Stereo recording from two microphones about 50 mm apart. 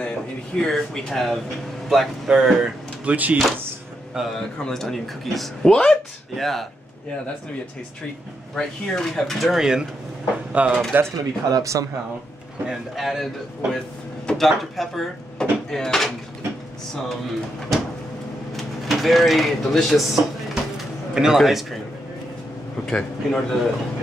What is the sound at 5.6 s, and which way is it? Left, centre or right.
Speech, centre.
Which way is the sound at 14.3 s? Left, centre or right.
Centre.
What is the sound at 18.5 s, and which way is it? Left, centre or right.
Speech, centre.